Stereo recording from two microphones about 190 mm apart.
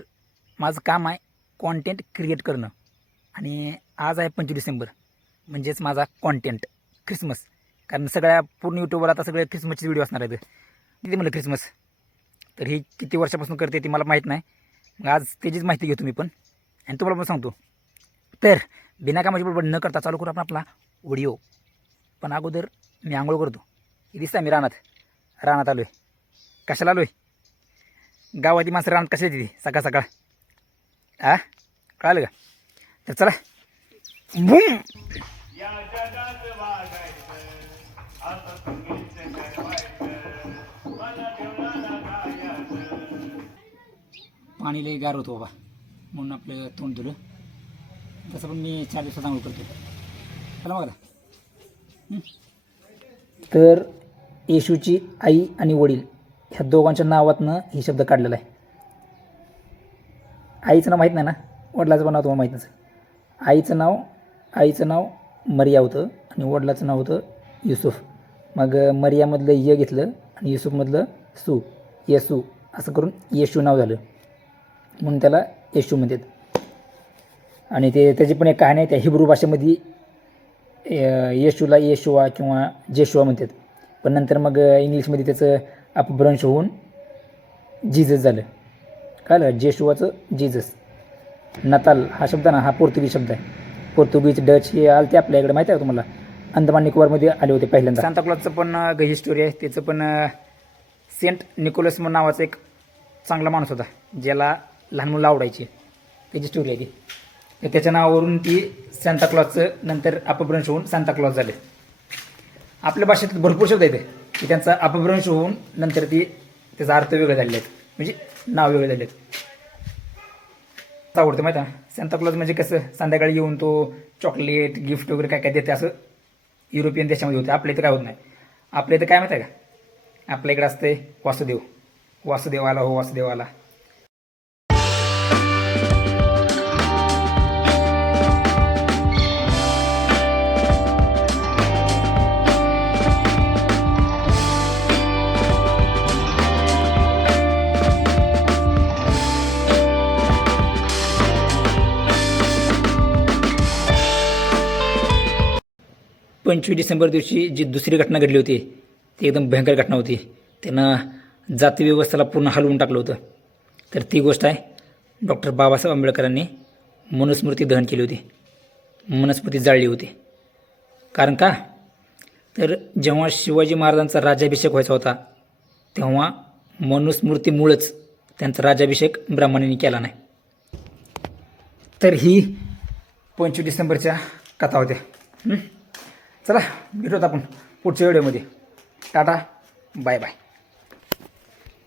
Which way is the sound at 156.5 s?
10° right (ahead or behind).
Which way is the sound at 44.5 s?
20° right (ahead or behind).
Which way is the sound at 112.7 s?
15° right (ahead or behind).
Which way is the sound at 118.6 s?
15° right (ahead or behind).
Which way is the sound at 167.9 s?
10° right (ahead or behind).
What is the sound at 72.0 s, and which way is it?
Speech, centre (ahead or behind).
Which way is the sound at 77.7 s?
5° right (ahead or behind).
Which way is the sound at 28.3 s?
10° right (ahead or behind).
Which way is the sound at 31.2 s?
10° right (ahead or behind).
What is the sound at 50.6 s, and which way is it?
Speech, 20° right (ahead or behind).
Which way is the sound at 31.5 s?
10° right (ahead or behind).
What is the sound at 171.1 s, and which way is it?
A man's voice, 10° right (ahead or behind).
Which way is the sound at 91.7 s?
Centre (ahead or behind).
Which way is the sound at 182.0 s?
5° right (ahead or behind).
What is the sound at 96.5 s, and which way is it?
Speech, centre (ahead or behind).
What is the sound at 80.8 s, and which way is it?
Speech, 5° right (ahead or behind).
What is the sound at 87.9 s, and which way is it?
Speech, 5° right (ahead or behind).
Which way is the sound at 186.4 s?
10° right (ahead or behind).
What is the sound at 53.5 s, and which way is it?
A man's voice, centre (ahead or behind).